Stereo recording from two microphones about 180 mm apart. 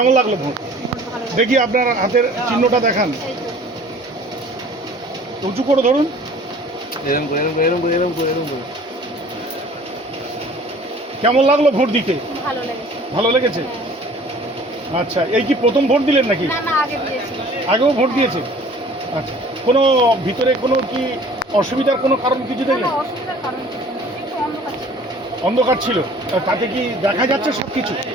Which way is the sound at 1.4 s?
45° right (ahead or behind).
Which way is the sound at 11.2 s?
35° right (ahead or behind).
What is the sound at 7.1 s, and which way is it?
Speech, 50° left (ahead or behind).